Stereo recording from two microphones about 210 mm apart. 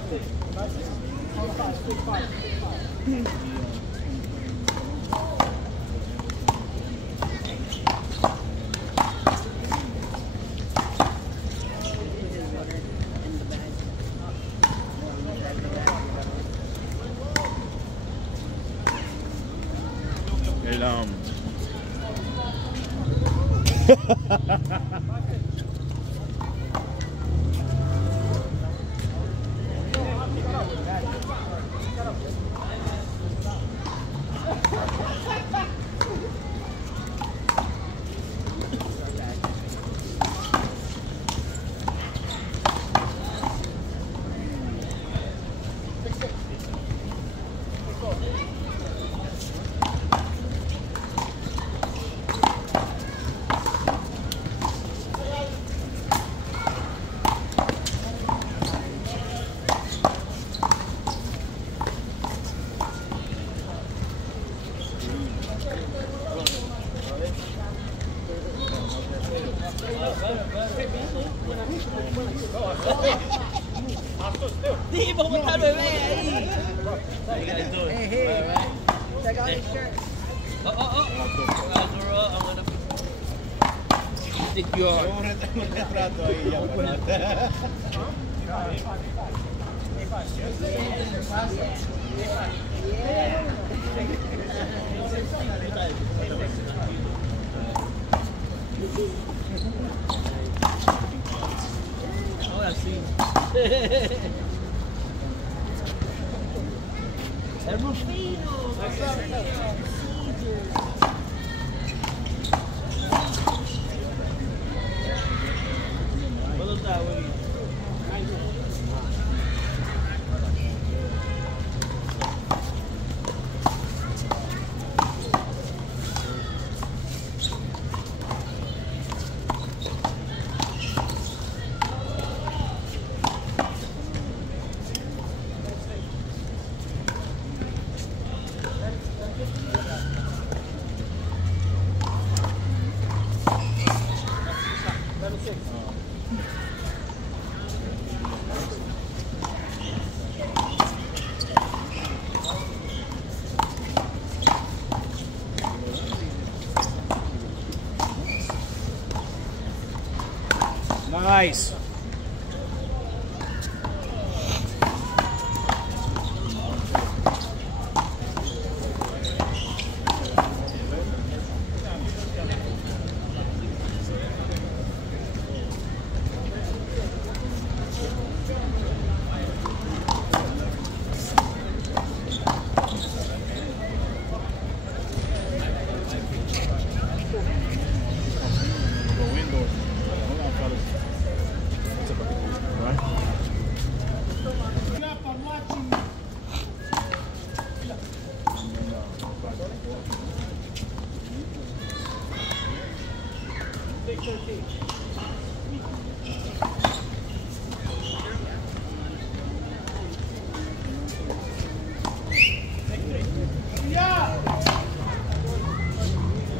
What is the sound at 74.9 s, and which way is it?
Speech, 25° right (ahead or behind).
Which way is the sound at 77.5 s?
50° right (ahead or behind).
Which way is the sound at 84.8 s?
45° right (ahead or behind).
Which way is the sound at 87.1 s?
40° right (ahead or behind).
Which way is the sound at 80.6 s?
50° right (ahead or behind).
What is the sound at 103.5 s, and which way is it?
Speech, 45° right (ahead or behind).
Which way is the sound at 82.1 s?
50° right (ahead or behind).